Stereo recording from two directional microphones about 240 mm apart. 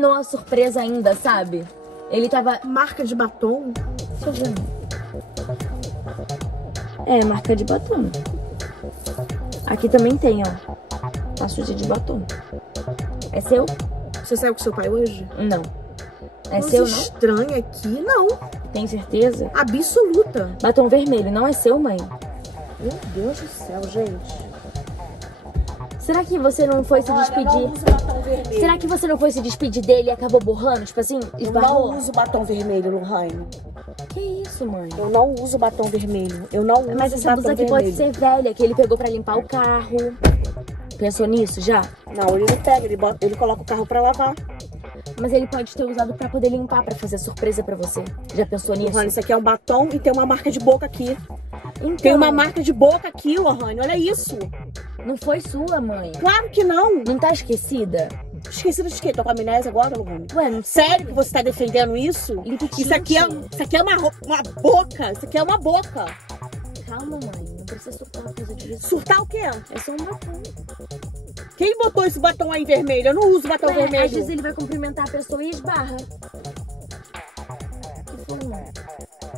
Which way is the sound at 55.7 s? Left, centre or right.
Centre.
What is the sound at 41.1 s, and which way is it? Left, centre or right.
Speech, centre.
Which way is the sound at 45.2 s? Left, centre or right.
Centre.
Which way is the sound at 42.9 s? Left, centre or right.
Centre.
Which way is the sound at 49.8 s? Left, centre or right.
Centre.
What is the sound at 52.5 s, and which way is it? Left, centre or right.
Speech, centre.